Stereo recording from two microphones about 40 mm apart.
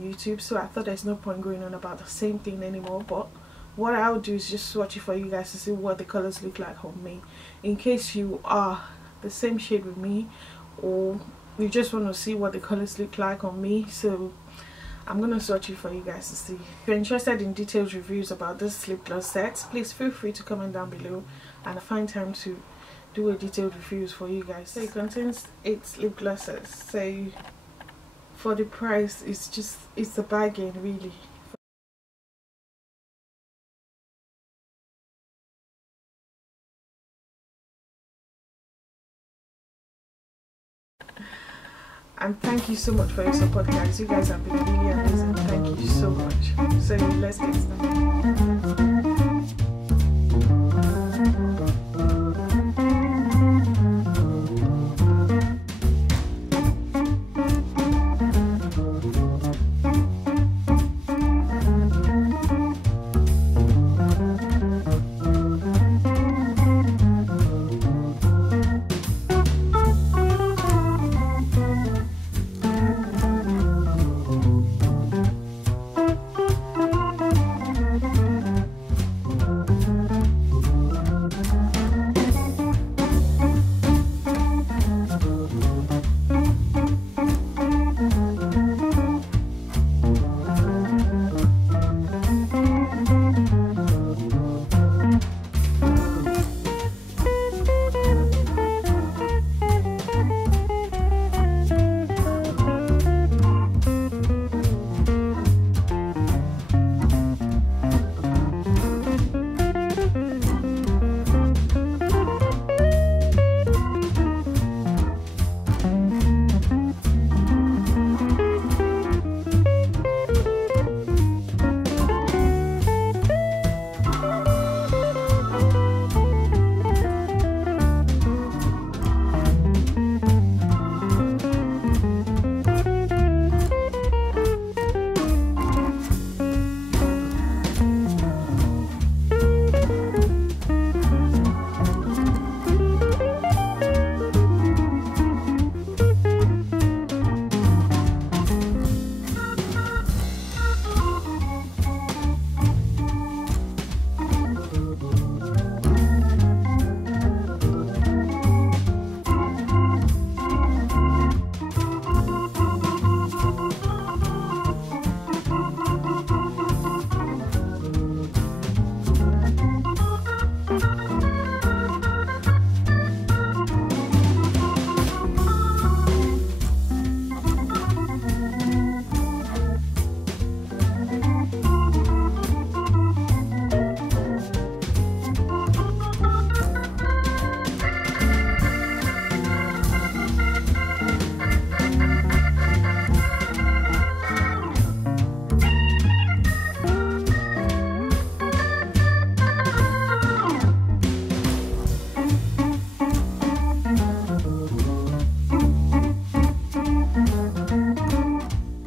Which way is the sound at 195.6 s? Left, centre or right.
Centre.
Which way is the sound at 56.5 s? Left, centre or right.
Centre.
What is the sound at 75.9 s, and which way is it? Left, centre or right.
Music, centre.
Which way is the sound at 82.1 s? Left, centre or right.
Right.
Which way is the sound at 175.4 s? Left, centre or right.
Centre.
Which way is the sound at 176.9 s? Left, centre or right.
Centre.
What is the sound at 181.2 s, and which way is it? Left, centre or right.
Organ, centre.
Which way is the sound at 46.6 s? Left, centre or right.
Centre.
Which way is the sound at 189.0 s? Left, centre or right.
Centre.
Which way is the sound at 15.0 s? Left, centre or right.
Centre.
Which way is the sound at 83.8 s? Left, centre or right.
Centre.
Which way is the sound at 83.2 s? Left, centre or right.
Centre.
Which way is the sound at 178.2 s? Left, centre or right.
Centre.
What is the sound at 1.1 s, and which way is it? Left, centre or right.
Speech, centre.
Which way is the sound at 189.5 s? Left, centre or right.
Centre.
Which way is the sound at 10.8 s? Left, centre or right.
Centre.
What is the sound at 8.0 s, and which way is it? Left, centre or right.
Speech, centre.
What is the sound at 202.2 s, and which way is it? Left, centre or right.
Music, centre.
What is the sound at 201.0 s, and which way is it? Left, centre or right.
Music, centre.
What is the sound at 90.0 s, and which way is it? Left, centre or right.
Music, centre.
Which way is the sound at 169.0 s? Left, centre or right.
Centre.